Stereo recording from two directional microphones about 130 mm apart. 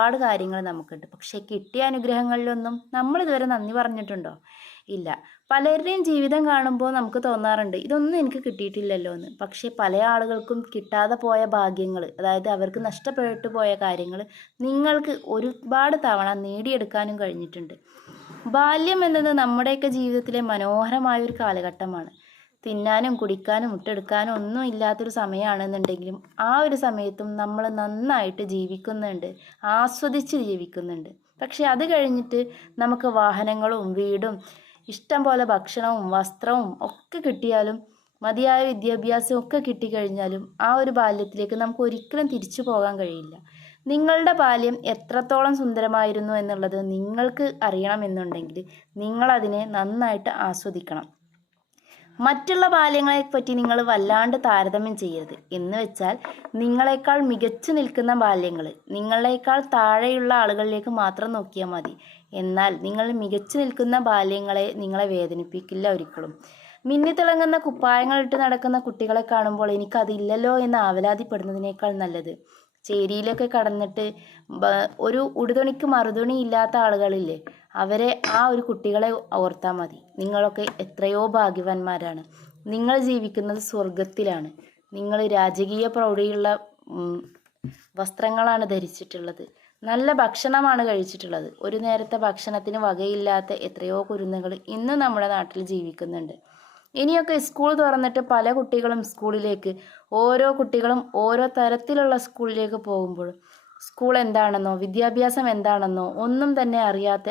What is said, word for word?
ഒരുപാട് കാര്യങ്ങൾ നമുക്കുണ്ട്. പക്ഷേ കിട്ടിയ അനുഗ്രഹങ്ങളിലൊന്നും നമ്മളിതുവരെ നന്ദി പറഞ്ഞിട്ടുണ്ടോ? ഇല്ല. പലരുടെയും ജീവിതം കാണുമ്പോൾ നമുക്ക് തോന്നാറുണ്ട് ഇതൊന്നും എനിക്ക് കിട്ടിയിട്ടില്ലല്ലോ എന്ന്. പക്ഷേ പല ആളുകൾക്കും കിട്ടാതെ പോയ ഭാഗ്യങ്ങൾ, അതായത് അവർക്ക് നഷ്ടപ്പെട്ടു പോയ കാര്യങ്ങൾ നിങ്ങൾക്ക് ഒരുപാട് തവണ നേടിയെടുക്കാനും കഴിഞ്ഞിട്ടുണ്ട്. ബാല്യം എന്നത് നമ്മുടെയൊക്കെ ജീവിതത്തിലെ മനോഹരമായൊരു കാലഘട്ടമാണ്. തിന്നാനും കുടിക്കാനും മുട്ടെടുക്കാനും ഒന്നും ഇല്ലാത്തൊരു സമയമാണെന്നുണ്ടെങ്കിലും ആ ഒരു സമയത്തും നമ്മൾ നന്നായിട്ട് ജീവിക്കുന്നുണ്ട്, ആസ്വദിച്ച് ജീവിക്കുന്നുണ്ട്. പക്ഷെ അത് കഴിഞ്ഞിട്ട് നമുക്ക് വാഹനങ്ങളും വീടും ഇഷ്ടം പോലെ ഭക്ഷണവും വസ്ത്രവും ഒക്കെ കിട്ടിയാലും മതിയായ വിദ്യാഭ്യാസം ഒക്കെ കിട്ടിക്കഴിഞ്ഞാലും ആ ഒരു ബാല്യത്തിലേക്ക് നമുക്ക് ഒരിക്കലും തിരിച്ചു പോകാൻ കഴിയില്ല. നിങ്ങളുടെ ബാല്യം എത്രത്തോളം സുന്ദരമായിരുന്നു എന്നുള്ളത് നിങ്ങൾക്ക് അറിയണമെന്നുണ്ടെങ്കിൽ നിങ്ങളതിനെ നന്നായിട്ട് ആസ്വദിക്കണം. മറ്റുള്ള ബാല്യങ്ങളെ പറ്റി നിങ്ങൾ വല്ലാണ്ട് താരതമ്യം ചെയ്യരുത്. എന്ന് വെച്ചാൽ നിങ്ങളെക്കാൾ മികച്ചു നിൽക്കുന്ന ബാല്യങ്ങൾ നിങ്ങളെക്കാൾ താഴെയുള്ള ആളുകളിലേക്ക് മാത്രം നോക്കിയാൽ മതി. എന്നാൽ നിങ്ങൾ മികച്ചു നിൽക്കുന്ന ബാല്യങ്ങളെ നിങ്ങളെ വേദനിപ്പിക്കില്ല ഒരിക്കലും. മിന്നിത്തിളങ്ങുന്ന കുപ്പായങ്ങളിട്ട് നടക്കുന്ന കുട്ടികളെ കാണുമ്പോൾ എനിക്കതില്ലല്ലോ എന്ന് ആവലാതിപ്പെടുന്നതിനേക്കാൾ നല്ലത് ചേരിയിലൊക്കെ കടന്നിട്ട് ഒരു ഉടുതുണിക്ക് മറുതുണി ഇല്ലാത്ത ആളുകളില്ലേ, അവരെ ആ ഒരു കുട്ടികളെ ഓർത്താൽ മതി. നിങ്ങളൊക്കെ എത്രയോ ഭാഗ്യവാന്മാരാണ്. നിങ്ങൾ ജീവിക്കുന്നത് സ്വർഗത്തിലാണ്. നിങ്ങൾ രാജകീയ പ്രൗഢിയുള്ള വസ്ത്രങ്ങളാണ് ധരിച്ചിട്ടുള്ളത്, നല്ല ഭക്ഷണമാണ് കഴിച്ചിട്ടുള്ളത്. ഒരു നേരത്തെ ഭക്ഷണത്തിന് വകയില്ലാത്ത എത്രയോ കുരുന്നുകൾ ഇന്നും നമ്മുടെ നാട്ടിൽ ജീവിക്കുന്നുണ്ട്. ഇനിയൊക്കെ സ്കൂൾ തുറന്നിട്ട് പല കുട്ടികളും സ്കൂളിലേക്ക്, ഓരോ കുട്ടികളും ഓരോ തരത്തിലുള്ള സ്കൂളിലേക്ക് പോകുമ്പോൾ സ്കൂൾ എന്താണെന്നോ വിദ്യാഭ്യാസം എന്താണെന്നോ ഒന്നും തന്നെ അറിയാത്ത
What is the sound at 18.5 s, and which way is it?
Speech, 25° right (ahead or behind).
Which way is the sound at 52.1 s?
30° right (ahead or behind).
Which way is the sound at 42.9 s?
25° right (ahead or behind).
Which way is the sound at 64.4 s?
30° right (ahead or behind).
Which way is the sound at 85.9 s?
35° right (ahead or behind).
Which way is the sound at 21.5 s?
25° right (ahead or behind).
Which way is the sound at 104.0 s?
30° right (ahead or behind).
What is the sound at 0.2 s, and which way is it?
Speech, 25° right (ahead or behind).